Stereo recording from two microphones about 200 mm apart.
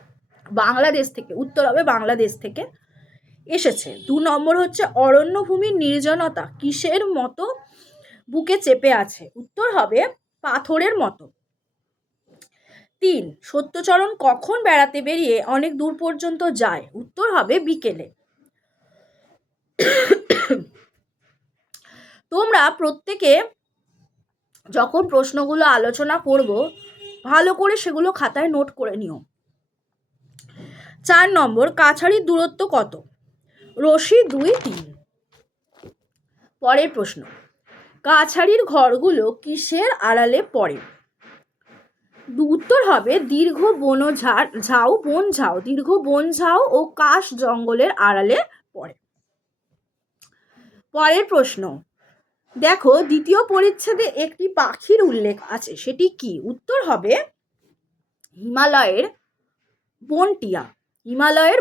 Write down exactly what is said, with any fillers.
বাংলাদেশ থেকে, উত্তর হবে বাংলাদেশ থেকে এসেছে। দু নম্বর হচ্ছে অরণ্যভূমির নির্জনতা কিসের মতো বুকে চেপে আছে, উত্তর হবে পাথরের মতো। তিন, সত্যচরণ কখন বেড়াতে বেরিয়ে অনেক দূর পর্যন্ত যায়, উত্তর হবে বিকেলে। তোমরা প্রত্যেকে যখন প্রশ্নগুলো আলোচনা করব ভালো করে সেগুলো খাতায় নোট করে নিও। চার নম্বর, কাছাড়ির দূরত্ব কত, রশি দুই তিন। পরের প্রশ্ন, কাছাড়ির ঘরগুলো কিসের আড়ালে পড়ে, উত্তর হবে দীর্ঘ বন ঝাউ বন ঝাউ দীর্ঘ বন ঝাউ ও কাশ জঙ্গলের আড়ালে পড়ে। পরের প্রশ্ন, দেখো দ্বিতীয় পরিচ্ছেদে একটি পাখির উল্লেখ আছে, সেটি কি, উত্তর হবে হিমালয়ের বনটিয়া হিমালয়ের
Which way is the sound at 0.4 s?
5° left (ahead or behind).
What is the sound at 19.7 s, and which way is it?
Cough, 5° left (ahead or behind).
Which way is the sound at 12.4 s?
Centre (ahead or behind).